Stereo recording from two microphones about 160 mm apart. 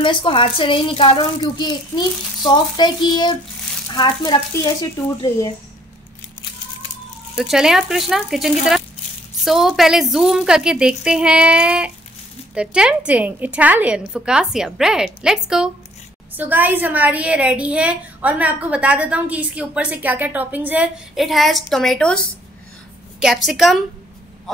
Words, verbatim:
मैं इसको हाथ से नहीं निकाल रहा हूँ क्योंकि इतनी सॉफ्ट है कि ये हाथ में रखती है ऐसे टूट रही है। तो चलें आप कृष्णा किचन की तरफ। सो so, पहले जूम करके देखते हैं the tempting Italian focaccia bread. Let's go. So guys हमारी ये रेडी है और मैं आपको बता देता हूँ कि इसके ऊपर से क्या क्या टॉपिंग्स है। It has tomatoes, capsicum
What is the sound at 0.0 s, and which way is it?
Speech, 30° left (ahead or behind).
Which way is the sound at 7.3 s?
5° right (ahead or behind).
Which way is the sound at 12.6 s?
5° right (ahead or behind).